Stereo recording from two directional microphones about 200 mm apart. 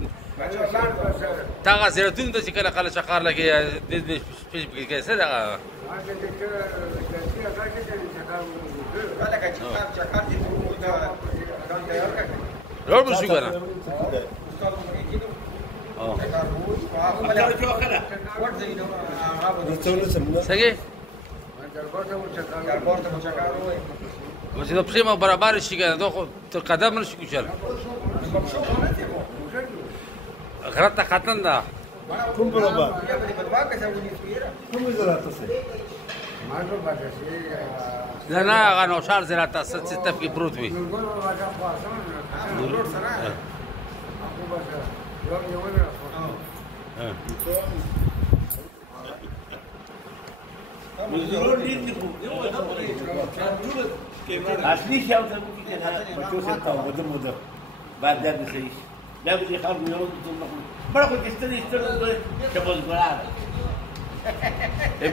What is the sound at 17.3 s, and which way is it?
A man's voice, 50° right (ahead or behind).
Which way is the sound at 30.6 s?
10° right (ahead or behind).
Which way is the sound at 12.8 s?
5° right (ahead or behind).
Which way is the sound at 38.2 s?
Centre (ahead or behind).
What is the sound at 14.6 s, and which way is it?
Speech, 60° right (ahead or behind).